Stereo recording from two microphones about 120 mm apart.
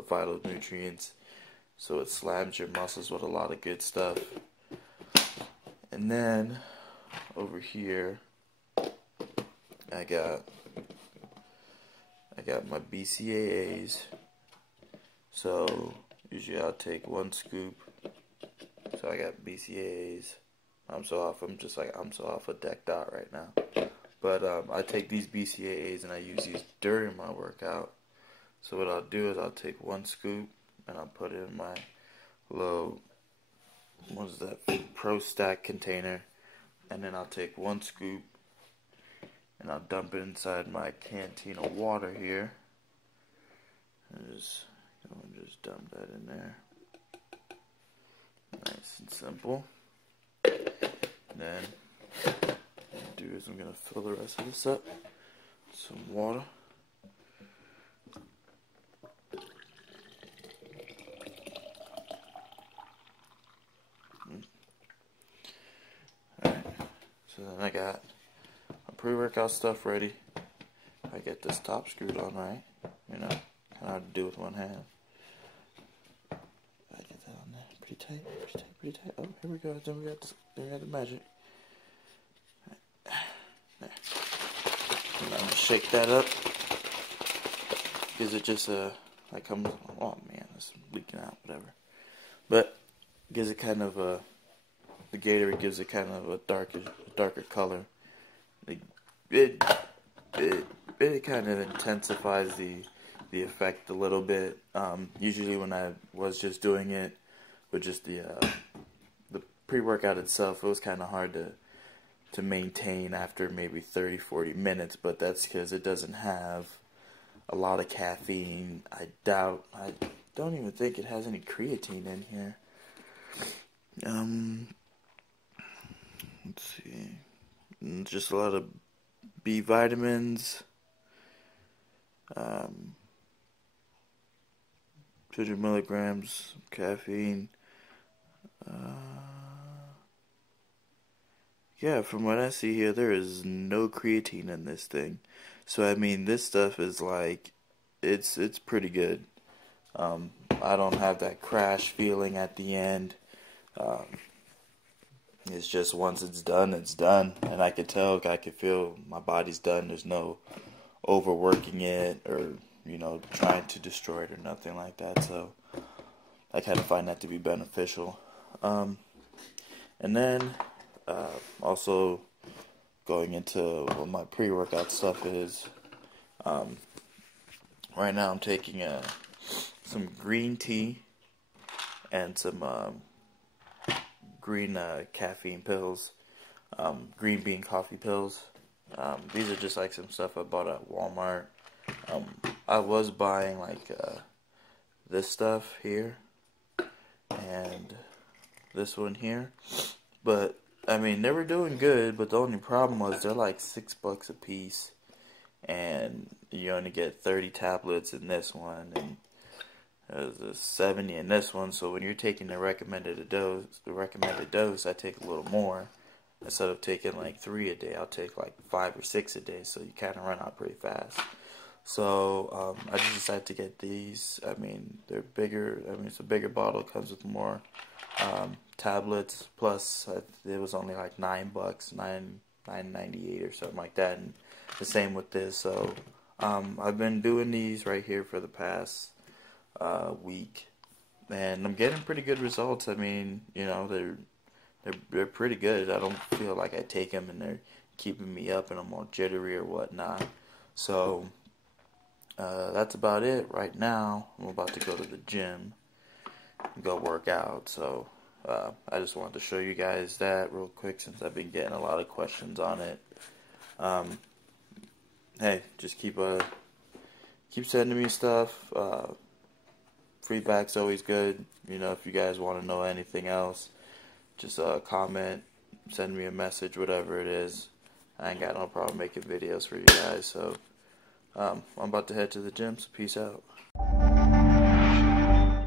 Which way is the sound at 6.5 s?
35° right (ahead or behind).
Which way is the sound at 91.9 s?
30° right (ahead or behind).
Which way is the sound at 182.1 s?
15° right (ahead or behind).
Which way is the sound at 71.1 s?
35° right (ahead or behind).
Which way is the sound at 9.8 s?
20° right (ahead or behind).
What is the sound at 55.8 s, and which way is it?
Speech, 15° right (ahead or behind).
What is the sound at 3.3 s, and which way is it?
Speech, 35° right (ahead or behind).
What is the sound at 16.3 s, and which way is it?
Speech, 35° right (ahead or behind).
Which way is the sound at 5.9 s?
20° right (ahead or behind).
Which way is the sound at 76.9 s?
40° right (ahead or behind).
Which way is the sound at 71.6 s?
35° right (ahead or behind).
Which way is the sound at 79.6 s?
40° right (ahead or behind).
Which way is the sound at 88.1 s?
40° right (ahead or behind).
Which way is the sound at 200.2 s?
15° right (ahead or behind).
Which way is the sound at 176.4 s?
20° right (ahead or behind).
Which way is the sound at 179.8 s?
25° right (ahead or behind).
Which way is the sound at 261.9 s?
20° right (ahead or behind).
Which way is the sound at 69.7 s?
30° right (ahead or behind).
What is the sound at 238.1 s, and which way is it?
Speech, 20° right (ahead or behind).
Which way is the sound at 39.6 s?
20° right (ahead or behind).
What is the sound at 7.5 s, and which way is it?
Speech, 35° right (ahead or behind).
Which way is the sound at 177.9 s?
45° right (ahead or behind).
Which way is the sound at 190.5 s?
25° right (ahead or behind).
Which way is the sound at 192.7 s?
25° right (ahead or behind).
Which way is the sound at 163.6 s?
25° right (ahead or behind).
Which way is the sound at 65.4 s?
5° right (ahead or behind).